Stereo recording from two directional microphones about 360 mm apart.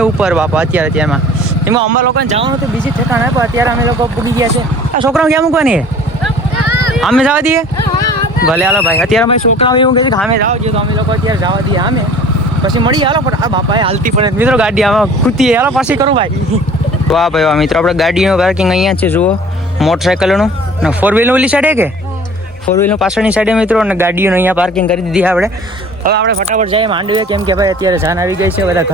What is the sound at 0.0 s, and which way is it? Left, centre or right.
Speech, centre.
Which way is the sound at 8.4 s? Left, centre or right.
Centre.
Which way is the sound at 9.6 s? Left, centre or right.
Centre.